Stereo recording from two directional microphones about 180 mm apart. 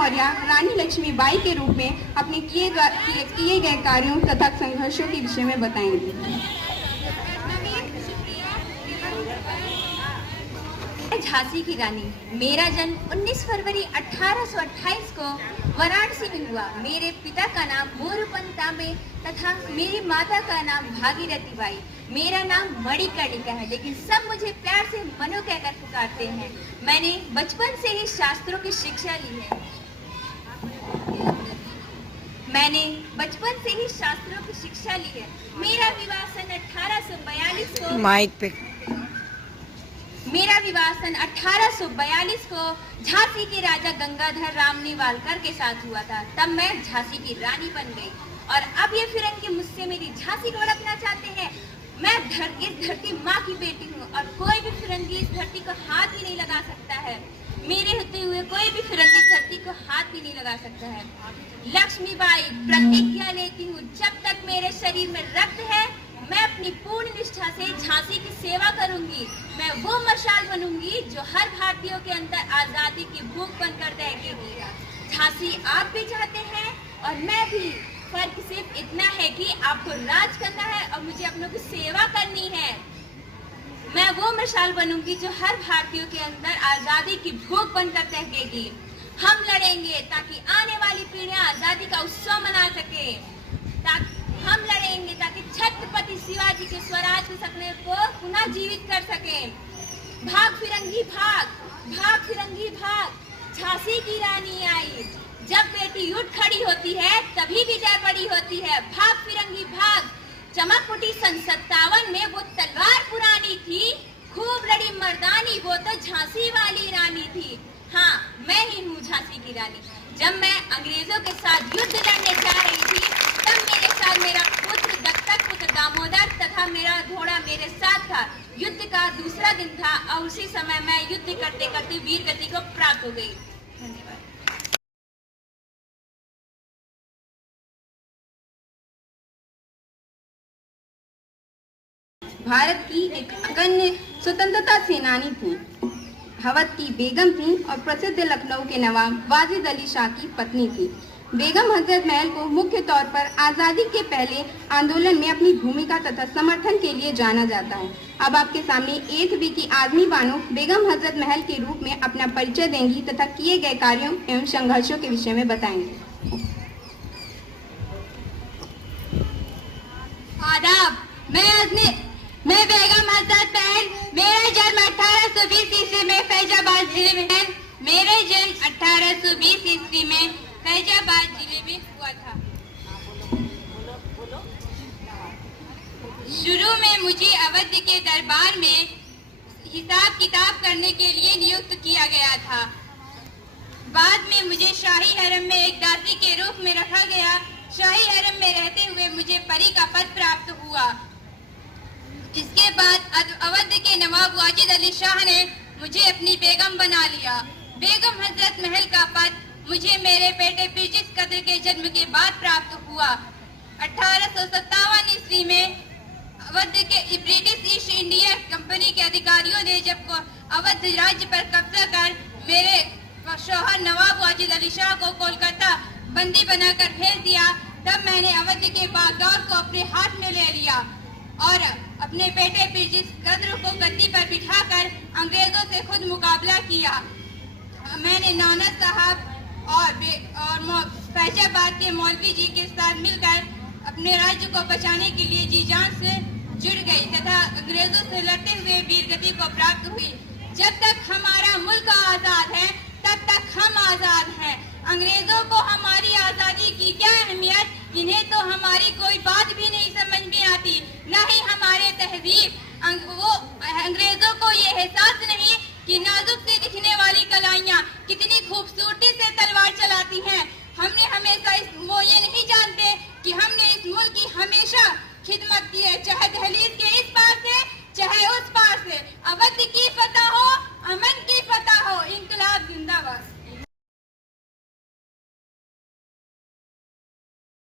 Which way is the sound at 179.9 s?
25° left (ahead or behind).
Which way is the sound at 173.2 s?
25° left (ahead or behind).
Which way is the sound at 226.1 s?
5° left (ahead or behind).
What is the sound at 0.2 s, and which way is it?
A woman's voice, 20° left (ahead or behind).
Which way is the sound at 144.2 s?
20° left (ahead or behind).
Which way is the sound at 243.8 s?
15° left (ahead or behind).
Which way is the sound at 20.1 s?
15° left (ahead or behind).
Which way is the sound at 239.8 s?
15° left (ahead or behind).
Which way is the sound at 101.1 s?
15° left (ahead or behind).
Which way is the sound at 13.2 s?
Centre (ahead or behind).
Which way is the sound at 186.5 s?
20° left (ahead or behind).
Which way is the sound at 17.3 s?
Centre (ahead or behind).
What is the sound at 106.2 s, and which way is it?
A woman's voice, 20° left (ahead or behind).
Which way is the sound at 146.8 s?
10° right (ahead or behind).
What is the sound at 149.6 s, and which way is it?
A woman's voice, 20° left (ahead or behind).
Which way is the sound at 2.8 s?
25° left (ahead or behind).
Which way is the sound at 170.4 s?
25° left (ahead or behind).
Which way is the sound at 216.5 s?
5° left (ahead or behind).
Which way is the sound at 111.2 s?
25° left (ahead or behind).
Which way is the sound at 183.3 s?
20° left (ahead or behind).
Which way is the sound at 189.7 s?
20° left (ahead or behind).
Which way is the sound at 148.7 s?
5° right (ahead or behind).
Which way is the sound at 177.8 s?
25° left (ahead or behind).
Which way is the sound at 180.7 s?
20° left (ahead or behind).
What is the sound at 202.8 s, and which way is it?
A woman's voice, centre (ahead or behind).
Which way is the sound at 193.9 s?
10° left (ahead or behind).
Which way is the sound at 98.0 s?
20° left (ahead or behind).